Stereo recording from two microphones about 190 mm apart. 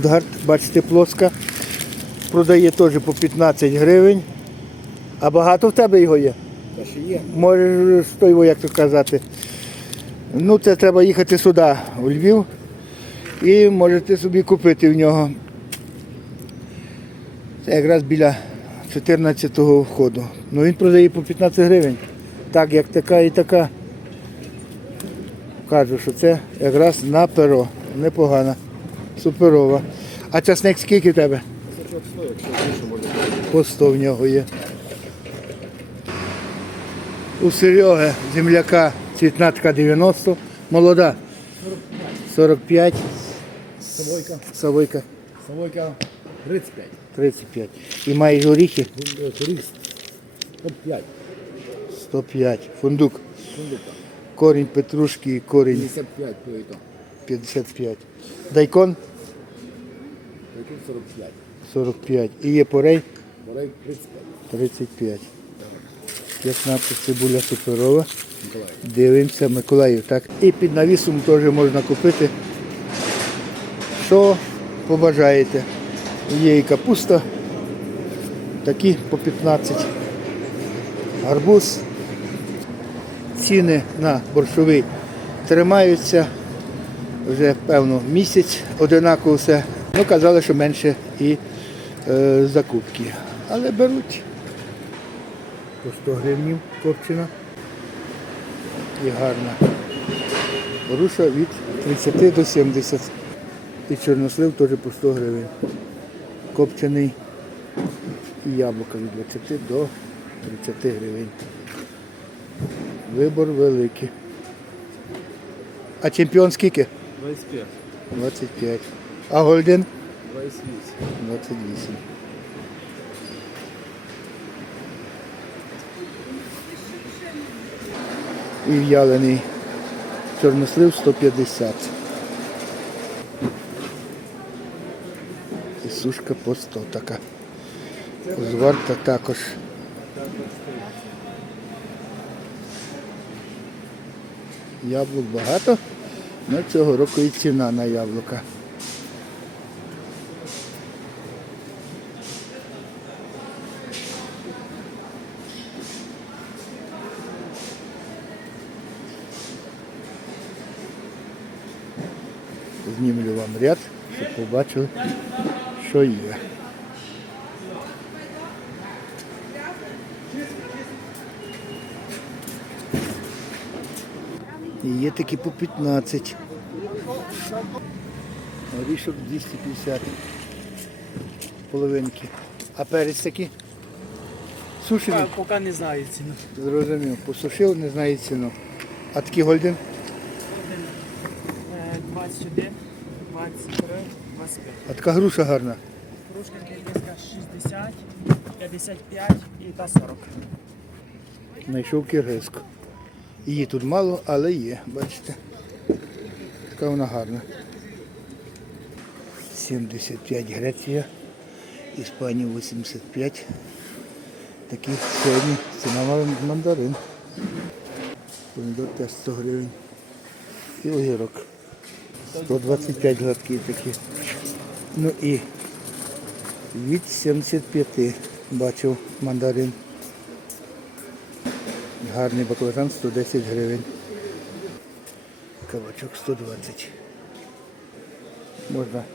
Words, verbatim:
Гард, бачите, плоска. Продає теж по п'ятнадцять гривень. А багато в тебе його є? Та ще є. Можеш той, як то казати. Ну, це треба їхати сюди, у Львів. І можете собі купити в нього. Це якраз біля чотирнадцятого входу. Ну, він продає по п'ятнадцять гривень. Так, як така і така. Кажу, що це якраз на перо. Непогана. Суперова. А часник скільки в тебе? По сто в нього є. У Сереги земляка цвітна така дев'яносто, молода сорок п'ять. Савойка. Савойка. Савойка тридцять п'ять. тридцять п'ять. І маєш горіхи? Горіх сто п'ять. сто п'ять. Фундук. Фундук. Корінь петрушки і корінь. п'ятдесят п'ять. п'ятдесят п'ять. Дайкон? Дайкон сорок п'ять. сорок п'ять. І є порей? Порей тридцять п'ять. тридцять п'ять. п'ятнадцять цибуля суперова. Миколаїв. Дивимося, Миколаїв, так. І під навісом теж можна купити, що побажаєте. Є і капуста, такі по п'ятнадцять. Гарбуз. Ціни на борщовий тримаються вже, певно, місяць, одинаково все. Ну, казали, що менше і е, закупки. Але беруть. По сто гривень копчена і гарна. Груша від тридцять до сімдесят. І чорнослив теж по сто гривень. Копчений і яблука від двадцяти до тридцяти гривень. Вибор великий. А чемпіон скільки? двадцять п'ять. двадцять п'ять. А гольден? двадцять вісім. двадцять вісім. І в'ялений чорнослив сто п'ятдесят. І сушка по сто така. Узварта також. Яблук багато, але цього року і ціна на яблука. Знімлю вам ряд, щоб побачили, що є. І є такі по п'ятнадцять. Горішок двісті п'ятдесят. Половинки. А перець такі? Сушений? Поки не знаю ціну. Зрозумів. Посушив, не знаю ціну. А такий гольден? двадцять один, двадцять три, двадцять п'ять. А така груша гарна? Грушка кілька шістдесят, п'ятдесят п'ять і та сорок. Знайшов киргизьку. Її тут мало, але є, бачите. Така вона гарна. сімдесят п'ять Греція, Іспанія вісімдесят п'ять. Такі сьогодні ціна мандарин. Помідор теж сто гривень. І огірок. сто двадцять п'ять гладкі такі. Ну і від сімдесят п'ять бачив мандарин. Гарний баклажан сто десять гривень. Кабачок сто двадцять. Можна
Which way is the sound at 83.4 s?
10° right (ahead or behind).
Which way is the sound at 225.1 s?
10° right (ahead or behind).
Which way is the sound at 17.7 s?
5° left (ahead or behind).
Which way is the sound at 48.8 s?
35° left (ahead or behind).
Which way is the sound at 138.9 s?
Centre (ahead or behind).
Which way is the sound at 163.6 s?
5° right (ahead or behind).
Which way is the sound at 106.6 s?
15° right (ahead or behind).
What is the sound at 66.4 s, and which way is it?
Speech, centre (ahead or behind).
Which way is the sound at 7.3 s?
10° left (ahead or behind).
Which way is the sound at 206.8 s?
5° right (ahead or behind).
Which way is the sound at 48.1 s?
Centre (ahead or behind).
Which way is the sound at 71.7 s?
10° right (ahead or behind).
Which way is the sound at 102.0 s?
15° right (ahead or behind).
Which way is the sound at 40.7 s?
10° right (ahead or behind).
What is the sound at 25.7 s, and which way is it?
Speech, 10° left (ahead or behind).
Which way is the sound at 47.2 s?
10° right (ahead or behind).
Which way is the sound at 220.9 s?
5° right (ahead or behind).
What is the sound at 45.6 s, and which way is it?
Speech, 40° right (ahead or behind).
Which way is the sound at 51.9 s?
Centre (ahead or behind).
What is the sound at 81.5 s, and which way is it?
Speech, 20° right (ahead or behind).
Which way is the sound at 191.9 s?
70° left (ahead or behind).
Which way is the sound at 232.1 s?
15° right (ahead or behind).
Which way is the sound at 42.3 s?
10° right (ahead or behind).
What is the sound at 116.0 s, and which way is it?
Speech, centre (ahead or behind).